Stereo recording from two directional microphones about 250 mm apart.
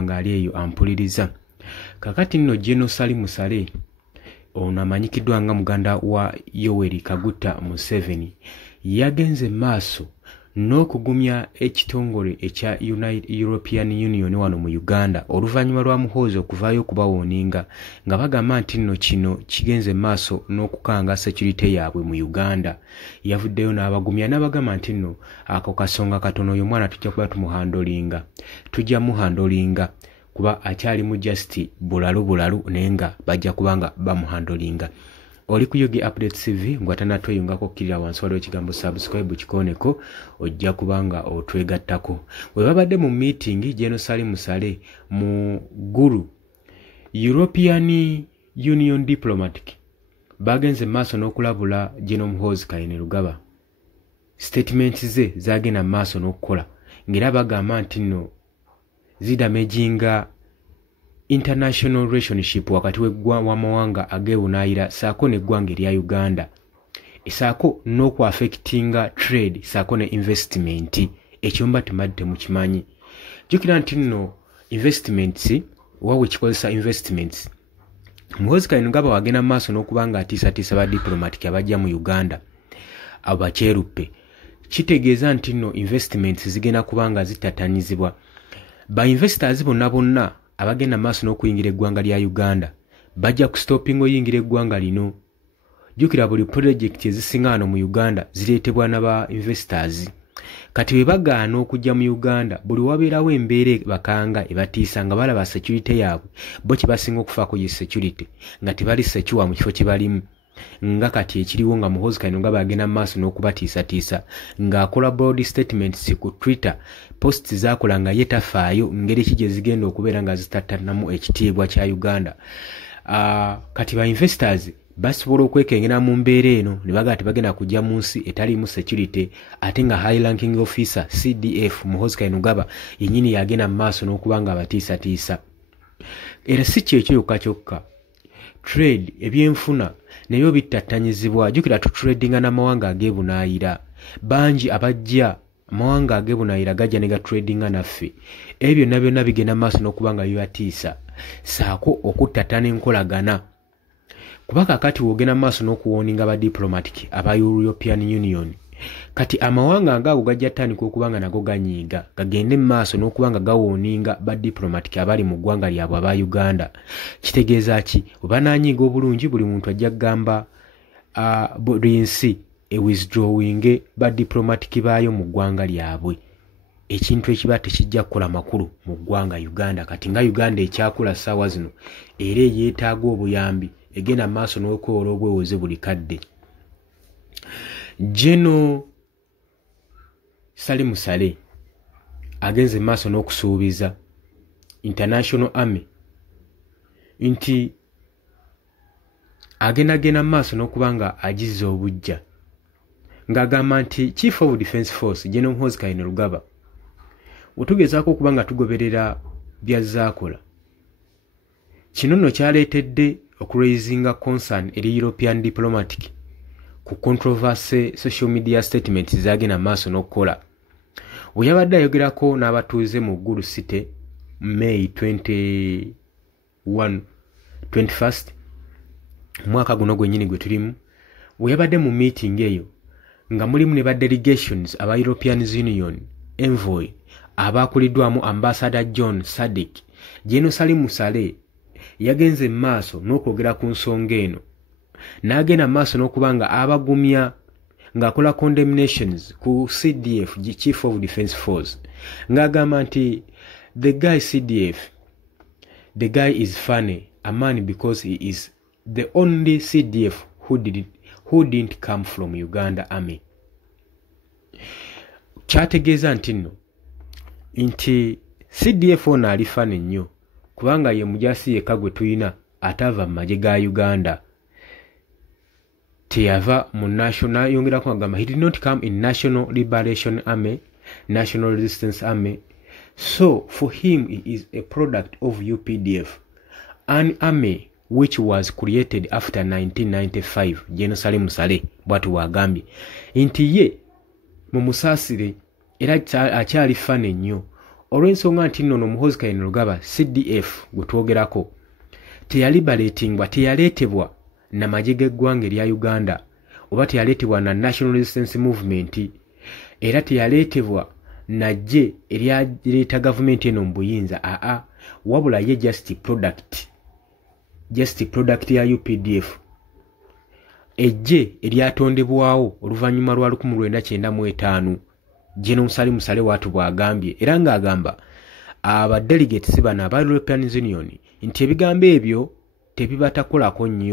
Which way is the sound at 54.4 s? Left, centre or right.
Left.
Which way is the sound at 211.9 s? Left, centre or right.
Left.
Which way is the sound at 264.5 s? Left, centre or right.
Left.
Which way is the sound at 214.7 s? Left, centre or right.
Left.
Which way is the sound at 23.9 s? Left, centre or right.
Left.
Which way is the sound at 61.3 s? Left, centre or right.
Left.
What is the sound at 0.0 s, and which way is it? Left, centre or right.
Speech, left.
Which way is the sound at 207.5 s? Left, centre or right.
Left.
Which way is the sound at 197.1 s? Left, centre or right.
Left.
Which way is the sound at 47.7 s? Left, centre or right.
Left.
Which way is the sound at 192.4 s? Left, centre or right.
Left.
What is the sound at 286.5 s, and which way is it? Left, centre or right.
Speech, left.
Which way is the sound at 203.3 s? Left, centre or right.
Left.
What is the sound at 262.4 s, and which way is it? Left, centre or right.
Speech, left.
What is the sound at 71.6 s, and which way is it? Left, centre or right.
Speech, left.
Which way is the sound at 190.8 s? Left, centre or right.
Left.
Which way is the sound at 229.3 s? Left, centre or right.
Left.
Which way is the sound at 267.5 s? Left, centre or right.
Left.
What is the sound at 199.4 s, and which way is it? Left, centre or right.
Speech, left.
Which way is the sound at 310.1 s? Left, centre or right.
Left.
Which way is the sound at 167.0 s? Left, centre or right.
Left.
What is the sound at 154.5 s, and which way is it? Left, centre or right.
Speech, left.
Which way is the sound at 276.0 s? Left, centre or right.
Left.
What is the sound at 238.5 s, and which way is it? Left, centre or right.
Speech, left.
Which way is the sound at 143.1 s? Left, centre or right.
Left.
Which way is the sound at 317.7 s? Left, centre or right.
Left.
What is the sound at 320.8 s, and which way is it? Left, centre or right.
Speech, left.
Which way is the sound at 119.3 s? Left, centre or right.
Left.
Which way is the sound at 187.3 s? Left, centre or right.
Left.